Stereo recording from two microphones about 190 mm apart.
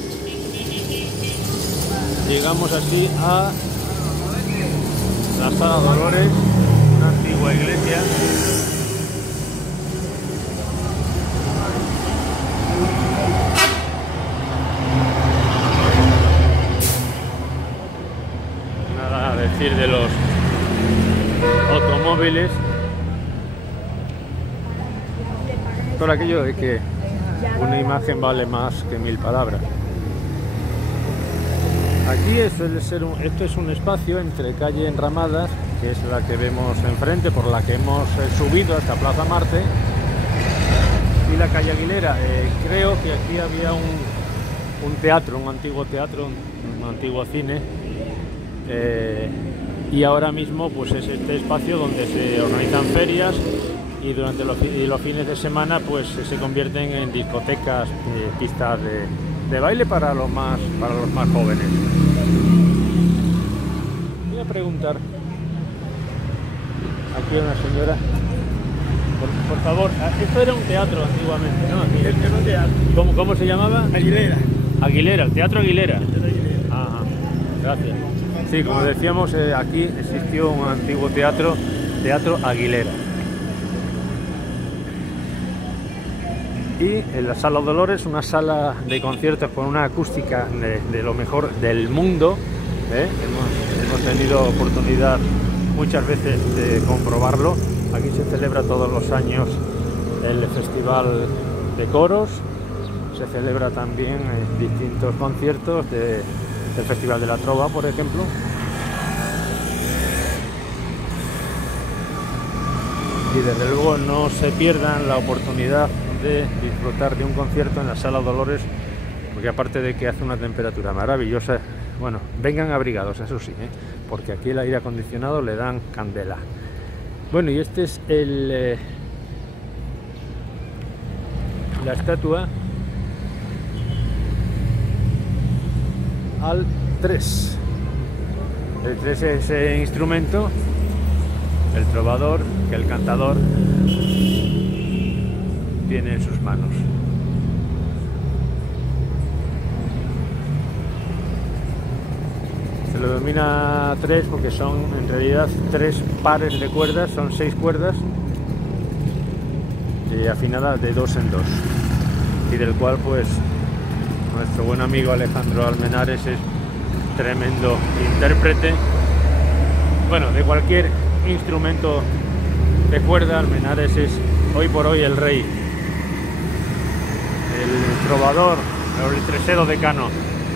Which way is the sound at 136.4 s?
15° left (ahead or behind).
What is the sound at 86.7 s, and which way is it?
Speech, 15° left (ahead or behind).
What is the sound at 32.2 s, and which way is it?
Speech, 15° left (ahead or behind).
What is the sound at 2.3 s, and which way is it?
Speech, 30° left (ahead or behind).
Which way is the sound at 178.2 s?
15° left (ahead or behind).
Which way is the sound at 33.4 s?
25° left (ahead or behind).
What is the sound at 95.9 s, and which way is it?
Speech, 10° left (ahead or behind).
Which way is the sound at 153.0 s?
20° left (ahead or behind).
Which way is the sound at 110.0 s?
50° left (ahead or behind).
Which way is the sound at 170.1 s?
5° right (ahead or behind).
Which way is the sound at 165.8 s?
10° left (ahead or behind).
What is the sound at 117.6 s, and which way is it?
Speech, 15° left (ahead or behind).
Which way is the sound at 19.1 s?
5° left (ahead or behind).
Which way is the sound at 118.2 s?
10° right (ahead or behind).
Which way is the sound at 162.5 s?
5° left (ahead or behind).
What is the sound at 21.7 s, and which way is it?
Music, 10° left (ahead or behind).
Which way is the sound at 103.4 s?
20° left (ahead or behind).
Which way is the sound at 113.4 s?
20° left (ahead or behind).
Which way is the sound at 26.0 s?
5° left (ahead or behind).